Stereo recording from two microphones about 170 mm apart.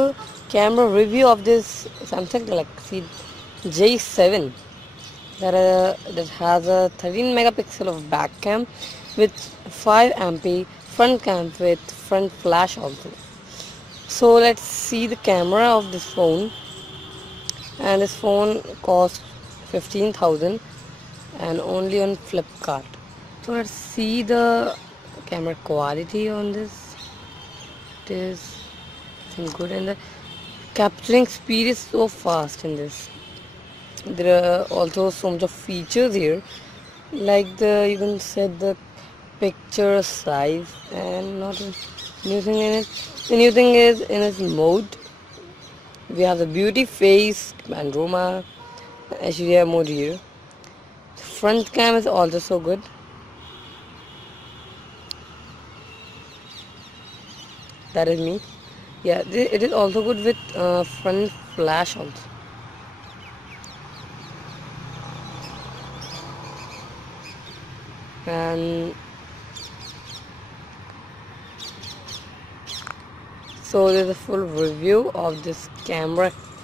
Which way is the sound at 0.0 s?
5° right (ahead or behind).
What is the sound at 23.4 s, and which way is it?
Speech, 5° left (ahead or behind).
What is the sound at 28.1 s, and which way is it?
Speech, 5° left (ahead or behind).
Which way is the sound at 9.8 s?
Centre (ahead or behind).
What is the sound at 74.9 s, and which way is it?
Speech, 5° right (ahead or behind).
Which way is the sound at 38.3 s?
20° left (ahead or behind).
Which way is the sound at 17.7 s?
Centre (ahead or behind).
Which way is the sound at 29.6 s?
Centre (ahead or behind).